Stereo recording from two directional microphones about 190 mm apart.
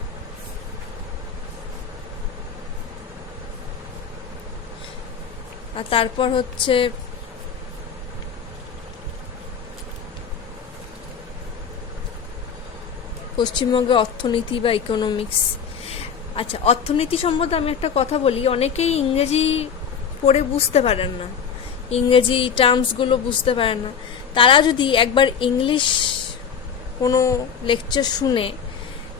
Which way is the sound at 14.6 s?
25° left (ahead or behind).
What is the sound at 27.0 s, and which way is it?
Speech, 15° left (ahead or behind).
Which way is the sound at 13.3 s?
25° left (ahead or behind).